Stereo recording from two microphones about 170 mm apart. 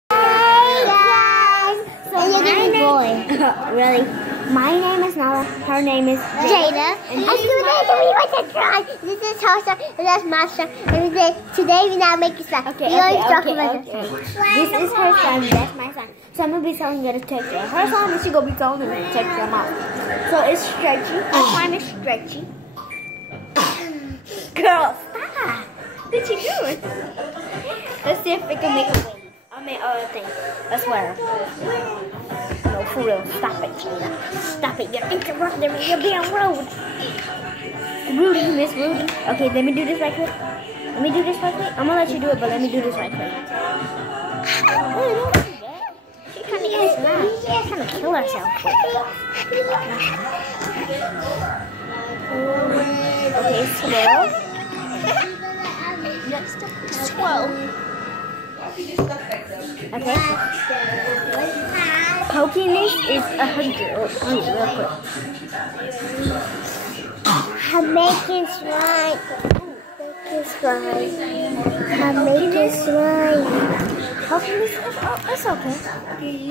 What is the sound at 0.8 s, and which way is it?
Child singing, 15° left (ahead or behind).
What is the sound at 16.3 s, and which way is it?
A woman's voice, 20° right (ahead or behind).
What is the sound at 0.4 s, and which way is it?
Child singing, 10° right (ahead or behind).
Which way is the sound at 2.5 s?
65° right (ahead or behind).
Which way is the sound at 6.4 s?
20° left (ahead or behind).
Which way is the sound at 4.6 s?
15° right (ahead or behind).